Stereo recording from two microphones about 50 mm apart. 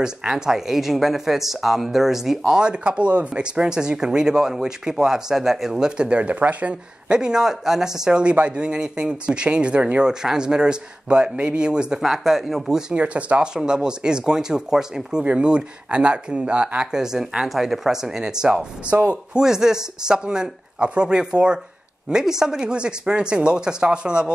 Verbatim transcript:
There's anti-aging benefits. Um, there's the odd couple of experiences you can read about in which people have said that it lifted their depression. Maybe not uh, necessarily by doing anything to change their neurotransmitters, but maybe it was the fact that, you know, boosting your testosterone levels is going to, of course, improve your mood, and that can uh, act as an antidepressant in itself. So who is this supplement appropriate for? Maybe somebody who's experiencing low testosterone levels,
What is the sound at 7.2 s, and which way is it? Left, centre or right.
Speech, centre.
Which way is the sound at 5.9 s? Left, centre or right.
Right.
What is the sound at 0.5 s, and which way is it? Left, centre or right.
Speech, centre.